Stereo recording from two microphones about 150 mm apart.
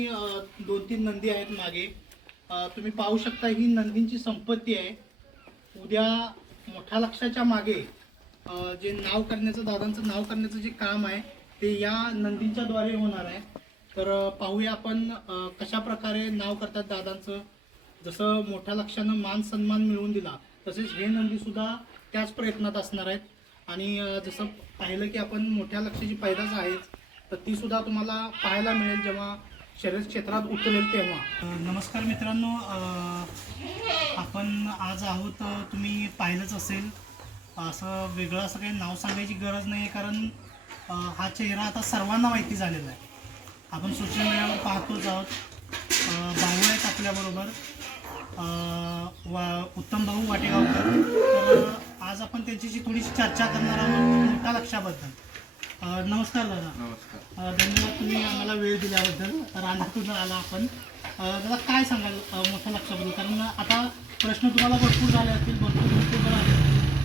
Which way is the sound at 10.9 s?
25° left (ahead or behind).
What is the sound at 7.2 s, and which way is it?
Speech, 20° left (ahead or behind).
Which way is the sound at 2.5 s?
35° left (ahead or behind).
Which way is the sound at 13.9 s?
30° left (ahead or behind).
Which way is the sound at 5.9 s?
20° right (ahead or behind).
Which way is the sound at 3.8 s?
5° right (ahead or behind).